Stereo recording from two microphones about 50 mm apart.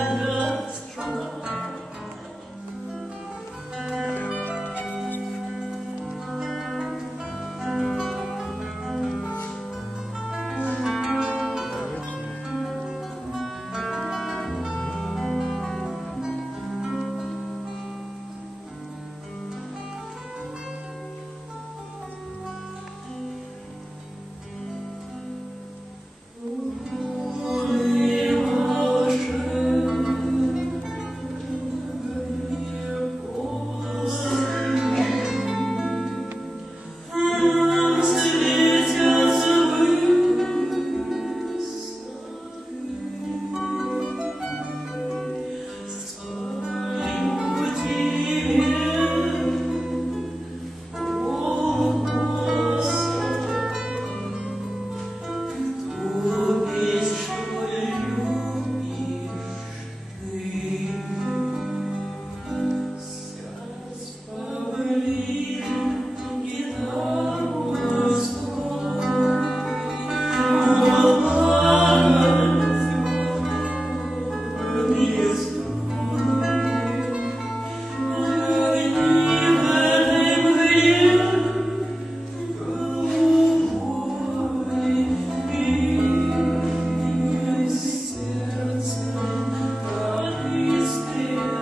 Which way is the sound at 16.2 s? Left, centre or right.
Centre.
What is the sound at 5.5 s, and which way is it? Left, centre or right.
Music, centre.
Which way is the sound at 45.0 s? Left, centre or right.
Centre.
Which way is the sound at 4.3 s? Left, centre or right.
Right.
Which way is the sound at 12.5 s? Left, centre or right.
Centre.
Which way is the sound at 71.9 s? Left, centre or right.
Centre.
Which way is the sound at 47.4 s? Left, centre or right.
Centre.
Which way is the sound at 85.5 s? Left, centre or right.
Centre.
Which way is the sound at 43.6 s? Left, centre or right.
Centre.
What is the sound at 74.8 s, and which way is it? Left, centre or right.
Music, centre.